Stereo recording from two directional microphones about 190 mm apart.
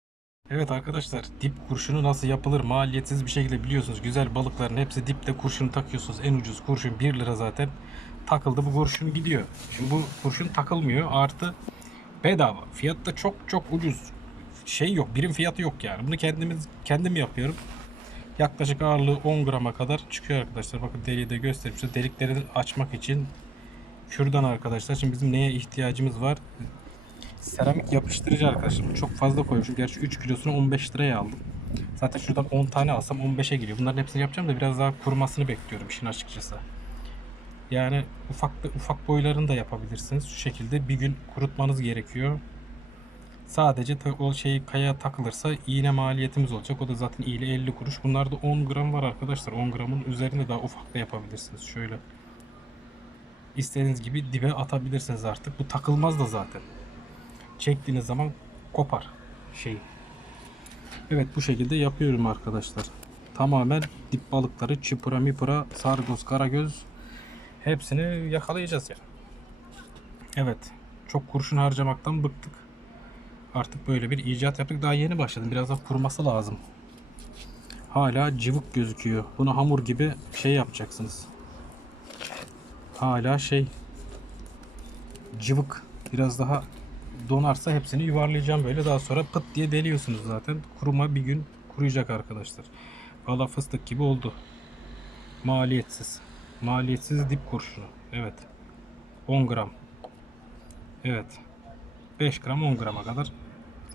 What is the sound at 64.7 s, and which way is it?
Speech, 20° left (ahead or behind).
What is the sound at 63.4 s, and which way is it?
Speech, 25° right (ahead or behind).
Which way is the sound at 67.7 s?
10° left (ahead or behind).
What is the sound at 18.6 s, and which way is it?
Speech, centre (ahead or behind).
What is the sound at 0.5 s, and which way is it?
Speech, centre (ahead or behind).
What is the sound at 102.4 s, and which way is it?
Speech, 10° left (ahead or behind).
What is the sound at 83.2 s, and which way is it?
Speech, 25° right (ahead or behind).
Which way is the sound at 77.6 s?
25° right (ahead or behind).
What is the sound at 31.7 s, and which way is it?
Speech, 10° left (ahead or behind).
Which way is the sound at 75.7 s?
20° right (ahead or behind).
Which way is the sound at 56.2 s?
20° right (ahead or behind).